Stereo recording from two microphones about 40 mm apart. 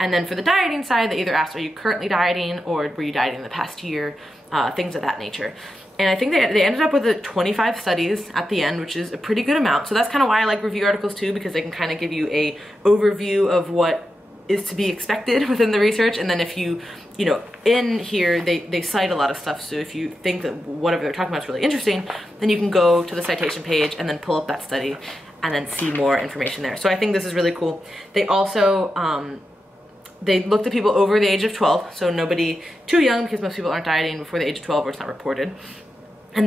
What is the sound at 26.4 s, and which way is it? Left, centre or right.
Speech, centre.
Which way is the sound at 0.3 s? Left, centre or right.
Centre.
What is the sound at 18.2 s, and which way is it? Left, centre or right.
Speech, centre.